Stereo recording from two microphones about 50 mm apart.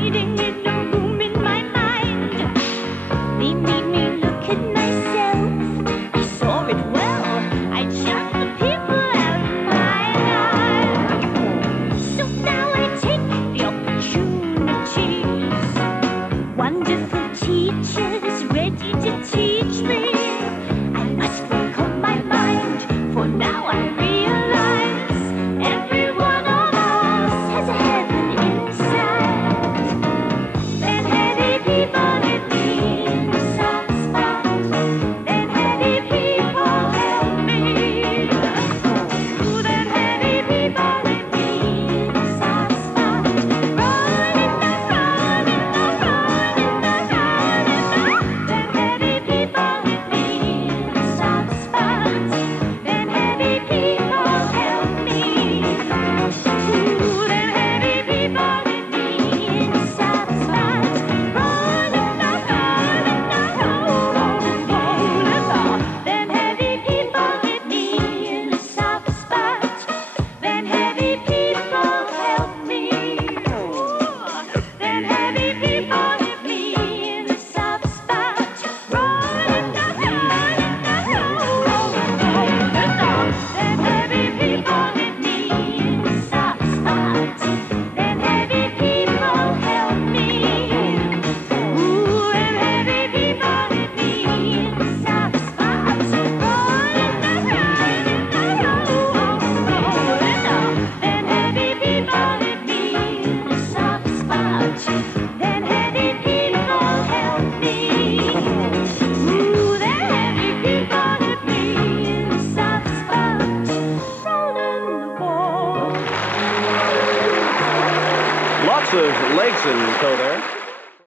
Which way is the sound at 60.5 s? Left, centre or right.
Left.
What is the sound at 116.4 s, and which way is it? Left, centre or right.
Music, left.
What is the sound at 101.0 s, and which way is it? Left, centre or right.
Music, left.